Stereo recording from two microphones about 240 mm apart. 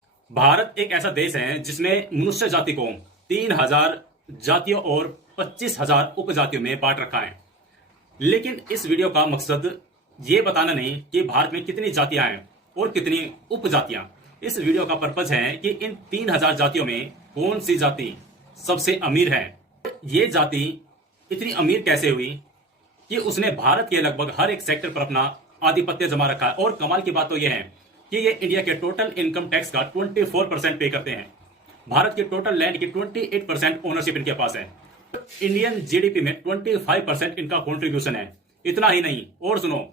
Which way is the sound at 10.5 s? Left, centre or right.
Centre.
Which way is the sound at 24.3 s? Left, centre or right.
Centre.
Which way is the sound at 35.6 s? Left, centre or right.
Centre.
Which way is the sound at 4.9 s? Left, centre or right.
Centre.